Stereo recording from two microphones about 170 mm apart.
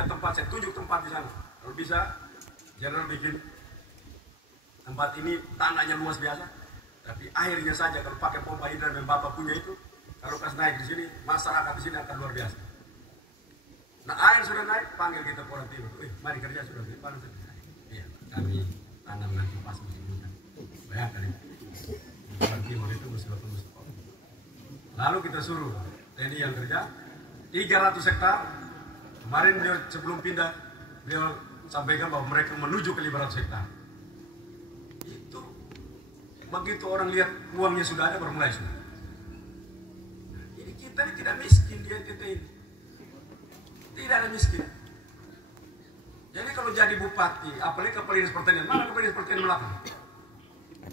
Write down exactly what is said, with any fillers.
Tempat saya tunjuk tempat di sana. Kalau bisa, Jenderal bikin tempat ini tanahnya luas biasa, tapi airnya saja kalau pakai pompa hidran yang Bapak punya itu, kalau pas naik di sini, masyarakat di sini akan luar biasa. Nah air sudah naik, panggil kita Polda Timur. Eh, mari kerja sudah di depan. Iya, kami tanam nanti pas musim hujan. Bayangkan ya, Polda Timur itu bersebut bersebut. Lalu kita suruh T N I yang kerja, tiga ratus hektar. Kemarin dia sebelum pindah, dia sampaikan bahwa mereka menuju ke lima ratus hektar. Itu begitu orang lihat uangnya sudah ada, baru mulai sudah. Nah, jadi kita ini tidak miskin di N T T ini, tidak ada miskin. Jadi kalau jadi bupati, apalagi kepala dinas pertanian, mana kepala dinas pertanian melakukan?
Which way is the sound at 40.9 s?
25° left (ahead or behind).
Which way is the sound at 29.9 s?
25° left (ahead or behind).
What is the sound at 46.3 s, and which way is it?
A man's voice, 25° left (ahead or behind).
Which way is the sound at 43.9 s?
30° left (ahead or behind).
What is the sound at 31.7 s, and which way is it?
A man's voice, 25° left (ahead or behind).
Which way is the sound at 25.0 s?
25° left (ahead or behind).